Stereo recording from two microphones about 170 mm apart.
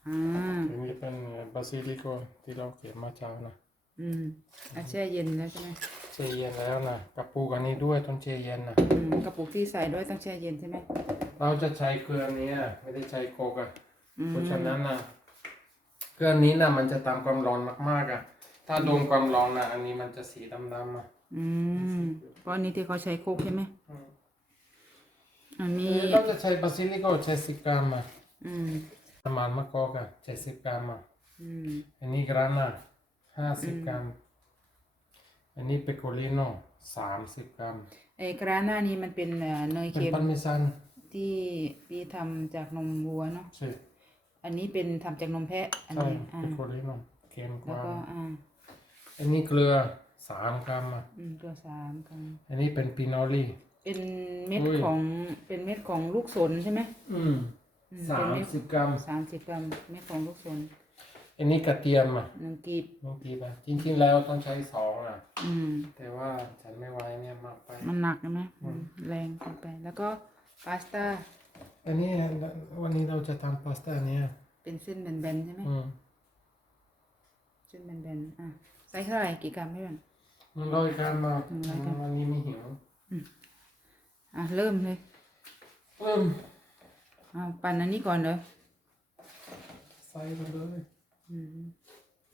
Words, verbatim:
อ่าตัวนี้เป็นบาซิลิโกที่เราเก็บมาจากนะอืมอ่ะแช่เย็นแล้วใช่ไหมแช่เย็นแล้วนะกระปุกอันนี้ด้วยต้องแช่เย็นนะอืมกระปุกที่ใส่ด้วยต้องแช่เย็นใช่ไหมเราจะใช้เครื่องนี้ไม่ได้ใช้โคกอ่ะเพราะฉะนั้นนะเครื่องนี้นะมันจะตามความร้อนมากๆอ่ะถ้าโดนความร้อนนะอันนี้มันจะสีดำๆอ่ะอืมเพราะอันนี้ที่เขาใช้โคกใช่ไหมอันนี้เราจะใช้บาซิลิโกใช้สิบกรัมอ่ะอืมน้ำมันมะกอกอ่ะใช้สิบกรัมอ่ะอืมอันนี้กรันอ่ะห้าสิบกรัมอันนี้เปโกลิโน่สามสิบกรัมไอ้กราน่านี้มันเป็นเนยเค็มเป็นปาเมซานที่พี่ทำจากนมวัวเนาะใช่อันนี้เป็นทำจากนมแพะอันนี้เปโกลิโน่เค็มกว่าแล้วก็อ่าอันนี้เกลือสามกรัมอ่ะอืมเกลือสามกรัมอันนี้เป็นปิโนลี่เป็นเม็ดของเป็นเม็ดของลูกสนใช่ไหมอืมสามสิบกรัมสามสิบกรัมเม็ดของลูกสนอันนี้กระเทียมอ่ะหนึ่งกีบหนึ่งกีบอ่ะจริงๆแล้วต้องใช้สองอ่ะอืมแต่ว่าฉันไม่ไหวเนี่ยมากไปมันหนักใช่ไหมแรงเกินไปแล้วก็พาสต้าอันนี้วันนี้เราจะทำพาสต้าเนี่ยเป็นเส้นแบนๆใช่ไหมอืมเส้นแบนๆอ่ะใส่เท่าไหร่กี่กรัมให้มันหนึ่งร้อยกรัมมาวันนี้ไม่หิวอ่ะเริ่มเลยเริ่มเอาปั่นอันนี้ก่อนเลยใส่ไปเลยอืม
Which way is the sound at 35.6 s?
30° left (ahead or behind).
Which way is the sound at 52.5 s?
30° left (ahead or behind).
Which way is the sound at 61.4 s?
35° left (ahead or behind).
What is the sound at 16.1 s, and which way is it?
Speech, 10° left (ahead or behind).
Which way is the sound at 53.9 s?
10° right (ahead or behind).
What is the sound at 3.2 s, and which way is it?
Speech, 35° left (ahead or behind).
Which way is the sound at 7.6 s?
25° left (ahead or behind).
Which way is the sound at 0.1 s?
10° right (ahead or behind).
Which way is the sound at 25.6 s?
10° right (ahead or behind).